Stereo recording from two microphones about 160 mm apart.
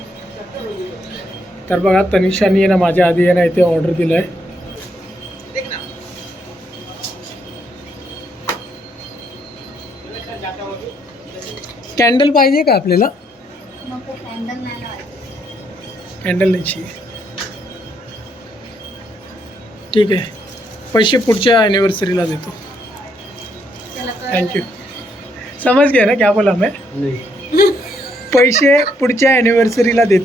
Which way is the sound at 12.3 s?
65° left (ahead or behind).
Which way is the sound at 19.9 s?
30° left (ahead or behind).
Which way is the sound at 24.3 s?
10° left (ahead or behind).